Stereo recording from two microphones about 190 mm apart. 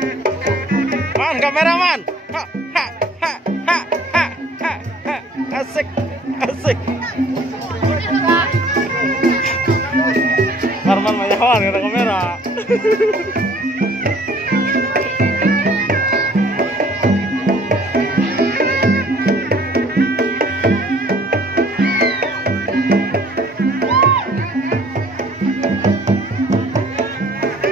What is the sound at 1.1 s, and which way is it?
Speech, centre (ahead or behind).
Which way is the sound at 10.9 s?
5° left (ahead or behind).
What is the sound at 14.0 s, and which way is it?
Music, 50° right (ahead or behind).